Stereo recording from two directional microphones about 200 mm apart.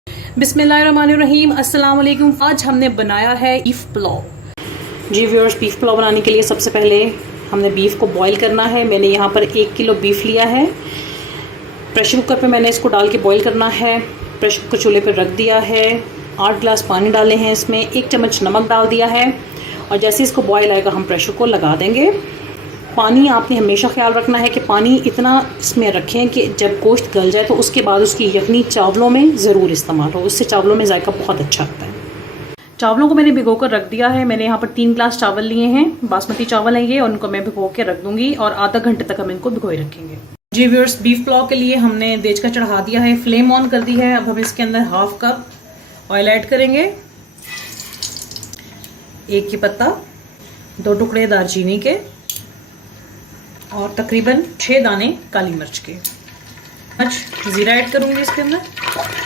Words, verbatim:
बिस्मिल्लाहिर्रहमानिर्रहीम, अस्सलाम वालेकुम। आज हमने बनाया है बीफ पुलाव। जी व्यूअर्स, बीफ पुलाव बनाने के लिए सबसे पहले हमने बीफ को बॉईल करना है। मैंने यहाँ पर एक किलो बीफ लिया है। प्रेशर कुकर पे मैंने इसको डाल के बॉईल करना है। प्रेशर कुकर चूल्हे पर रख दिया है। आठ गिलास पानी डाले हैं इसमें, एक चम्मच नमक डाल दिया है और जैसे इसको बॉईल आएगा हम प्रेशर को लगा देंगे। पानी आपने हमेशा ख्याल रखना है कि पानी इतना इसमें रखें कि जब गोश्त गल जाए तो उसके बाद उसकी यखनी चावलों में ज़रूर इस्तेमाल हो, उससे चावलों में जायका बहुत अच्छा आता है। चावलों को मैंने भिगो कर रख दिया है। मैंने यहाँ पर तीन गिलास चावल लिए हैं, बासमती चावल हैं ये, और उनको मैं भिगो के रख दूँगी और आधा घंटे तक हम इनको भिगोए रखेंगे। जी व्यूअर्स, बीफ पुलाव के लिए हमने देचका चढ़ा दिया है, फ्लेम ऑन कर दी है। अब हम इसके अंदर हाफ कप ऑयल ऐड करेंगे, एक की पत्ता, दो टुकड़े दालचीनी के और तकरीबन छः दाने काली मिर्च के। आज जीरा ऐड करूंगी इसके अंदर।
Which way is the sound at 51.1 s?
55° right (ahead or behind).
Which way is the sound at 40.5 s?
45° right (ahead or behind).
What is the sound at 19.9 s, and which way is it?
Speech, 15° right (ahead or behind).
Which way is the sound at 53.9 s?
55° right (ahead or behind).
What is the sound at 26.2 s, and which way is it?
Speech, 15° right (ahead or behind).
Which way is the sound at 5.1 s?
15° right (ahead or behind).